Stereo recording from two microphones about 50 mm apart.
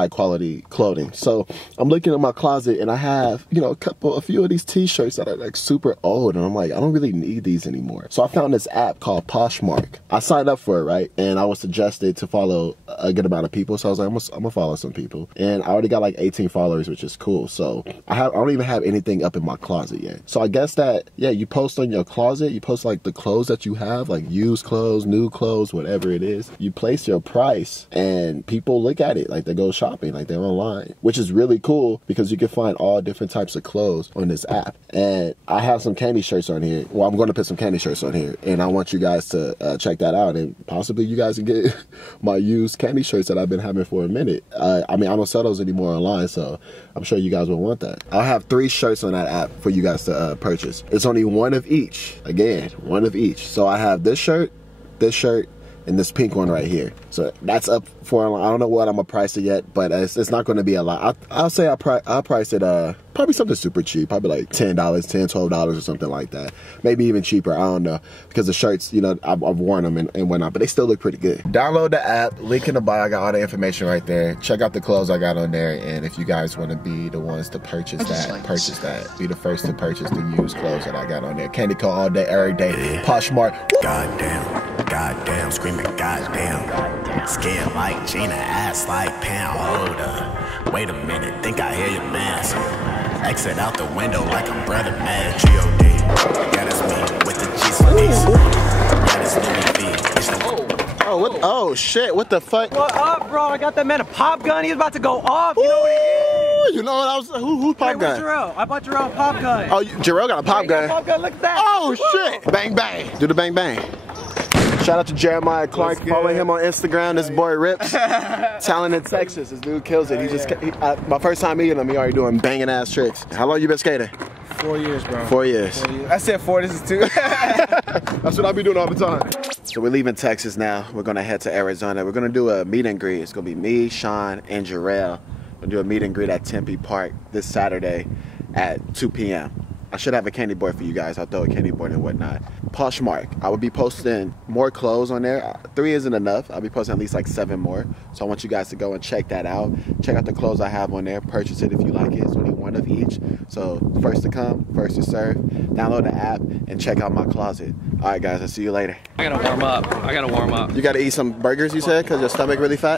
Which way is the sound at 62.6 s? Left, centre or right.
Right.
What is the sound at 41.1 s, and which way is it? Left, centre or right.
Speech, right.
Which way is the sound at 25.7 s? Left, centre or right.
Centre.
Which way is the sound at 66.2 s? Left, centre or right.
Centre.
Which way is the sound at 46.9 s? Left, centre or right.
Centre.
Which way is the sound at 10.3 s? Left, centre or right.
Centre.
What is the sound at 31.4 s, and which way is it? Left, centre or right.
Speech, left.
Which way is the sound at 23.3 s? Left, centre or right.
Right.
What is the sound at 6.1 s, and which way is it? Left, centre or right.
Speech, right.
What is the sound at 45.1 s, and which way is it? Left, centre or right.
Speech, right.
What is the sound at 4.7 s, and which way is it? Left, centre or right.
Speech, right.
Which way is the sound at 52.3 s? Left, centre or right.
Right.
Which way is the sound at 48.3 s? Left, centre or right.
Centre.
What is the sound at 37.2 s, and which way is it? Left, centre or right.
Speech, right.